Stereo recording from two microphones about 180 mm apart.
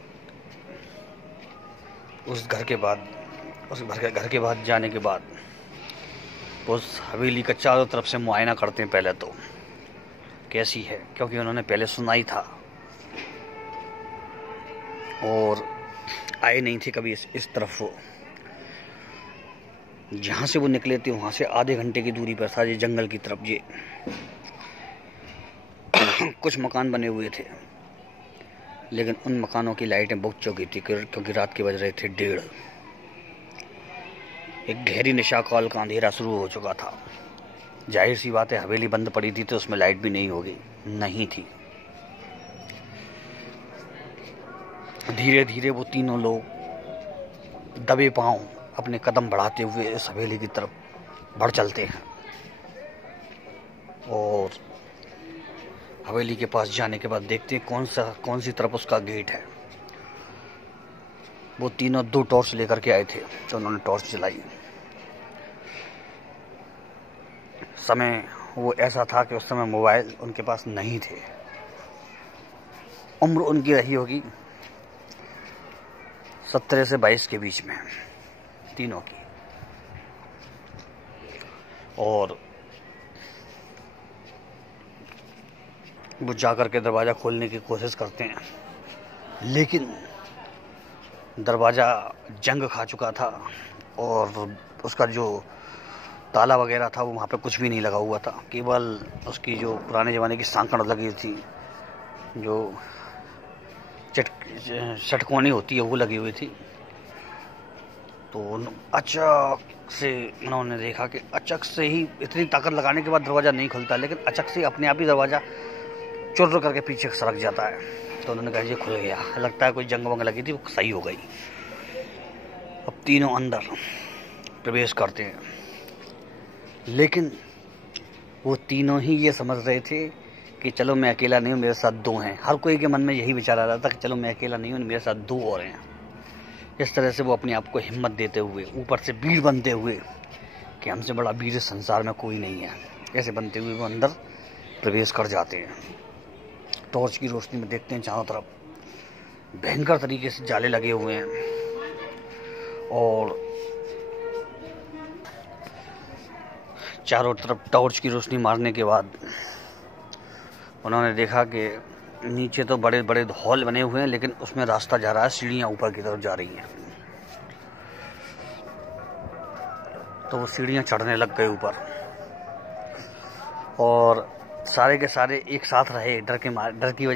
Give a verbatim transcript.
उस घर के बाद उस घर के घर के बाद जाने के बाद उस हवेली का चारों तरफ से मुआयना करते हैं पहले तो कैसी है, क्योंकि उन्होंने पहले सुना ही था और आए नहीं थे कभी इस, इस तरफ। वो जहाँ से वो निकले थे वहाँ से आधे घंटे की दूरी पर था ये जंगल की तरफ। ये कुछ मकान बने हुए थे लेकिन उन मकानों की लाइटें बुझ चुकी थी क्योंकि रात के बज रहे थे डेढ़। एक गहरी निशाकाल का अंधेरा शुरू हो चुका था। जाहिर सी बात है हवेली बंद पड़ी थी तो उसमें लाइट भी नहीं होगी, नहीं थी। धीरे धीरे वो तीनों लोग दबे पांव अपने कदम बढ़ाते हुए इस हवेली की तरफ बढ़ चलते हैं और हवेली के पास जाने के बाद देखते हैं कौन सा कौन सी तरफ उसका गेट है। वो तीनों दो टॉर्च लेकर के आए थे तो उन्होंने टॉर्च जलाई। समय वो ऐसा था कि उस समय मोबाइल उनके पास नहीं थे। उम्र उनकी रही होगी सत्रह से बाईस के बीच में तीनों की। और वो जाकर के दरवाज़ा खोलने की कोशिश करते हैं लेकिन दरवाज़ा जंग खा चुका था और उसका जो ताला वगैरह था वो वहाँ पे कुछ भी नहीं लगा हुआ था। केवल उसकी जो पुराने ज़माने की सांकड़ लगी थी, जो चट चटकोनी होती है, वो लगी हुई थी। तो अचानक से उन्होंने देखा कि अचानक से ही इतनी ताकत लगाने के बाद दरवाज़ा नहीं खुलता, लेकिन अचानक से अपने आप ही दरवाज़ा चुर्र करके पीछे सरक जाता है। तो उन्होंने कहा ये खुल गया, लगता है कोई जंग वंग लगी थी वो सही हो गई। अब तीनों अंदर प्रवेश करते हैं लेकिन वो तीनों ही ये समझ रहे थे कि चलो मैं अकेला नहीं हूँ, मेरे साथ दो हैं। हर कोई के मन में यही विचार आ रहा था कि चलो मैं अकेला नहीं हूँ, मेरे साथ दो और हैं। इस तरह से वो अपने आप को हिम्मत देते हुए, ऊपर से वीर बनते हुए कि हमसे बड़ा वीर संसार में कोई नहीं है, ऐसे बनते हुए वो अंदर प्रवेश कर जाते हैं। टॉर्च की रोशनी में देखते हैं चारों तरफ भयंकर तरीके से जाले लगे हुए हैं और चारों तरफ टॉर्च की रोशनी मारने के बाद उन्होंने देखा कि नीचे तो बड़े बड़े हॉल बने हुए हैं लेकिन उसमें रास्ता जा रहा है, सीढ़ियाँ ऊपर की तरफ जा रही हैं। तो वो सीढ़ियाँ चढ़ने लग गए ऊपर और सारे के सारे एक साथ रहे डर के मारे डर की वजह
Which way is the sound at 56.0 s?
Centre (ahead or behind).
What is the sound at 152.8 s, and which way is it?
Speech, 10° right (ahead or behind).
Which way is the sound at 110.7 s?
30° right (ahead or behind).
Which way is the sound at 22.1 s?
10° right (ahead or behind).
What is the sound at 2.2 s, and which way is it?
Speech, centre (ahead or behind).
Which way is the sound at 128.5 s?
10° right (ahead or behind).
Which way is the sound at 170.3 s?
15° right (ahead or behind).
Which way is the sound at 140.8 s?
10° right (ahead or behind).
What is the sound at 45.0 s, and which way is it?
Speech, 5° right (ahead or behind).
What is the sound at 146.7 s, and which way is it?
A man's voice, 20° right (ahead or behind).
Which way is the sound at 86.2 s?
5° right (ahead or behind).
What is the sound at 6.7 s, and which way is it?
Speech, 5° right (ahead or behind).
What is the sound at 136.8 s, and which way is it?
A man's voice, 5° right (ahead or behind).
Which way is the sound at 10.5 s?
5° right (ahead or behind).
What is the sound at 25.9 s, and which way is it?
Speech, centre (ahead or behind).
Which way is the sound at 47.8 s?
10° right (ahead or behind).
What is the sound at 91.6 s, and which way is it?
Speech, 25° right (ahead or behind).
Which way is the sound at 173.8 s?
15° right (ahead or behind).